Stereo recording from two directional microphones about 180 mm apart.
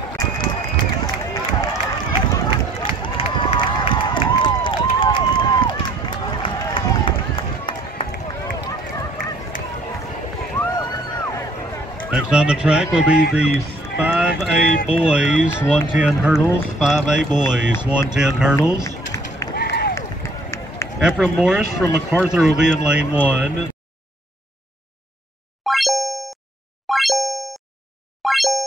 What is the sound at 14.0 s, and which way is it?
Music, 5° right (ahead or behind).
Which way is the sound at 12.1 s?
5° right (ahead or behind).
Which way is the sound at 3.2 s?
30° left (ahead or behind).